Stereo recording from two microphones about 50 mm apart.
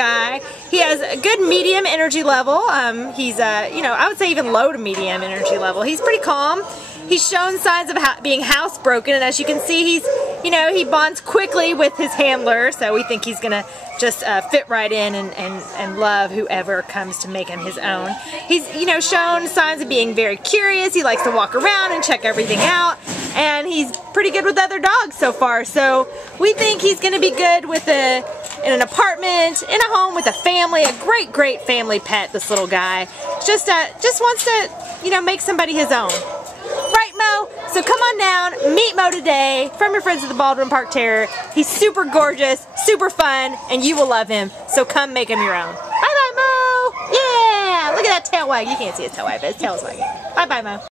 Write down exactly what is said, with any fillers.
guy. He has a good medium energy level. Um, he's, uh, you know, I would say even low to medium energy level. He's pretty calm. He's shown signs of ha being housebroken, and as you can see, he's, you know, he bonds quickly with his handler, so we think he's going to just uh, fit right in and, and, and love whoever comes to make him his own. He's, you know, shown signs of being very curious. He likes to walk around and check everything out, and he's pretty good with other dogs so far, so we think he's going to be good with a, in an apartment, in a home with a family, a great, great family pet, this little guy. Just, uh, just wants to, you know, make somebody his own. Right, Mo? So come on down, meet Mo today from your friends at the Baldwin Park Terrier. He's super gorgeous, super fun, and you will love him. So come make him your own. Bye-bye, Mo! Yeah! Look at that tail wag. You can't see his tail wag, but his tail is wagging. Bye-bye, Mo.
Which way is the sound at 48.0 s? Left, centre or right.
Centre.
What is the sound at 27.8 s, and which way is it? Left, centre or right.
A woman's voice, centre.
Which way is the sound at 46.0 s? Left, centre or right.
Centre.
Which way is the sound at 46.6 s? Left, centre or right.
Centre.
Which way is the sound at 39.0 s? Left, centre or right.
Centre.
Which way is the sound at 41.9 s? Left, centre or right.
Centre.